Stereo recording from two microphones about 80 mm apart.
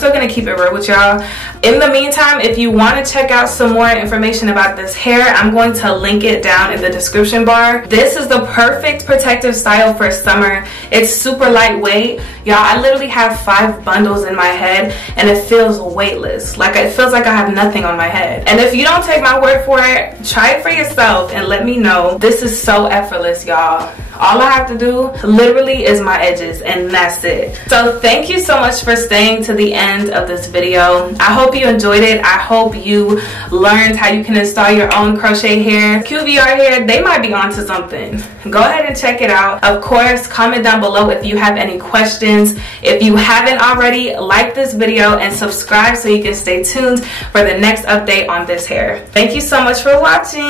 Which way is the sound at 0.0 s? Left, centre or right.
Centre.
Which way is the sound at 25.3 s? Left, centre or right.
Centre.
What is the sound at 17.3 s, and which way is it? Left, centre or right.
A woman's voice, centre.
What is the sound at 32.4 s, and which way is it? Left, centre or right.
Speech, left.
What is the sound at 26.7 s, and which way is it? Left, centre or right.
A woman's voice, centre.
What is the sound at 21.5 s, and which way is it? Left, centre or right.
A woman's voice, centre.